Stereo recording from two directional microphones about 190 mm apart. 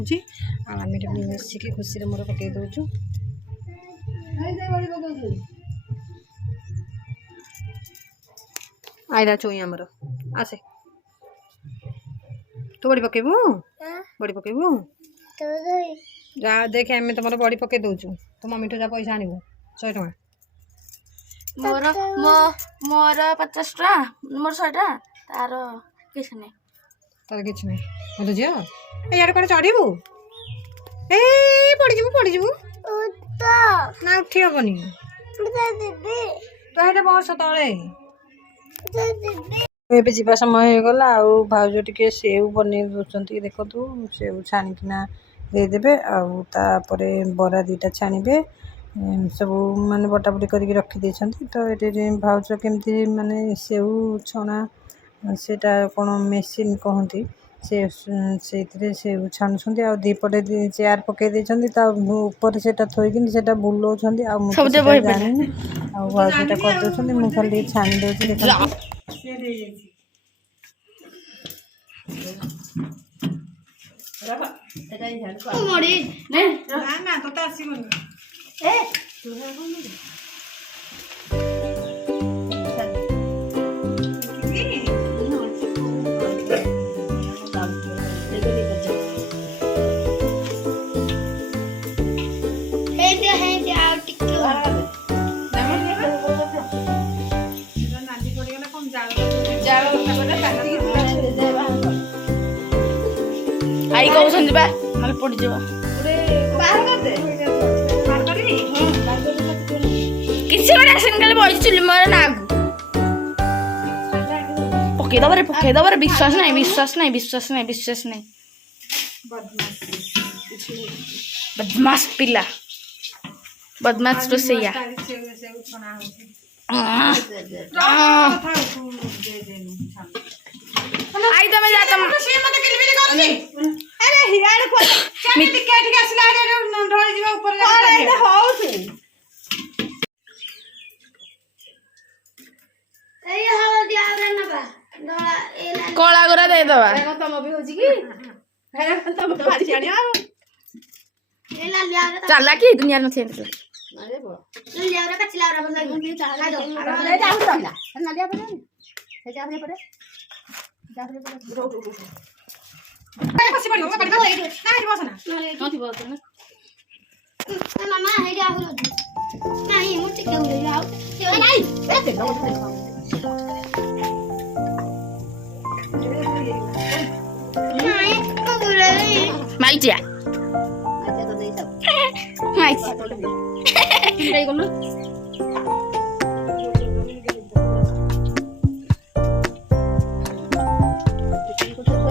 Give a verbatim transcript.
आम मिसिकी खुशी मोर पकई दौचु आईला चुई आमर आसे तू बड़ी पकेबू बड़ी पकेबू जा देख आम तुम बड़ी पकई दौचु तो मम्मी ठू जा पैसा आनबू शहे टका मोर मो मोर पचास टा मोर शहे टा तार किछ नहीं तार किछ नहीं बोलो झियो ए यार कोन चढ़ीबू ए पड़ी जीवू पड़ी जीवू ना उठी हबनी तो हेटे बस तले ए जीवा समय हो गला आ भाउज टिके सेव बने दोचंती देखो तू सेव छाणिकिना दे देबे आ तापरे बरा दीटा छाणिबे सब माने बटाबटी करके रखी देछंती तो एटे भाउज केमती माने सेव छणा सेटा कोन मेसिन कहंती से से सेव छाणुछंती आ दीपटे चेयर पके देछंती ता ऊपर सेटा थोइकिन सेटा बुलोछंती आ मु जानि आ भाउज सेटा कर दोछंती मु खाली छाणी दोछि देखो से दे जेछि रबा एटा झाड़ को मोड़ी नै ना ना तो ता आसीबन ए तू है कोन आई कहउछन बा माल पड़ जेबा पुरे बाहर कर दे बाहर करी हां बाहर कर किसी और एक्शन कले बॉयज चुली मार नागु पके दबरे पके दबरे विश्वास नहीं विश्वास नहीं विश्वास नहीं विश्वास नहीं बदमाश बदमाश पिला बदमाश तो सैया आई तो मैं जाता हूं मत किलबिली करनी अरे हियार को चाहे टिकट के असला रे ढोल जीवा ऊपर जा अरे ए होउस ए हवा दिया रे ना बा ढोला ए कोला गोरा दे दवा एगो तम भी होजी की हे तम बाजी आनिया ए ला लिया रे चला की दुनिया में छेन अरे बो ले लिया रे कचला रे बंदा गुंडी चढ़ा दो अरे जाऊ तो ना ना लिया पड़े हे जा पड़े जाफरे पड़े रो रो रो ए पसी पड़ी हो पड़ी ना ही बस ना ना थी बस ना मामा हे जा हो नहीं मुझे क्यों ले जाओ नहीं ए दे दो नहीं तो बोले माई जा अच्छा तो दे सब माई đây con nước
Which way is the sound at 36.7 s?
50° left (ahead or behind).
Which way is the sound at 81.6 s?
5° left (ahead or behind).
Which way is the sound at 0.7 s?
40° left (ahead or behind).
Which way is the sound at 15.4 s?
Centre (ahead or behind).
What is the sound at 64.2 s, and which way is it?
A woman's voice, 10° left (ahead or behind).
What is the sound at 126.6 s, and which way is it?
Speech, 15° left (ahead or behind).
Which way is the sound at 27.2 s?
60° left (ahead or behind).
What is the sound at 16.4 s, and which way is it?
Speech, 50° left (ahead or behind).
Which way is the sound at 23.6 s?
15° right (ahead or behind).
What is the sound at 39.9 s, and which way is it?
Speech, 30° left (ahead or behind).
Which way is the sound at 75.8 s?
15° right (ahead or behind).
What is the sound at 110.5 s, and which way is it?
Music, 5° right (ahead or behind).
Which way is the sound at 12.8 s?
45° left (ahead or behind).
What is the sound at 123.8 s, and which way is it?
A man's voice, 5° right (ahead or behind).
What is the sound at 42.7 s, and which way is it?
Speech, 25° left (ahead or behind).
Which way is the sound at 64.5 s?
15° right (ahead or behind).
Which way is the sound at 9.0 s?
45° left (ahead or behind).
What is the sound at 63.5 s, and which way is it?
Speech, 10° left (ahead or behind).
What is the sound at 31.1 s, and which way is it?
Speech, 55° left (ahead or behind).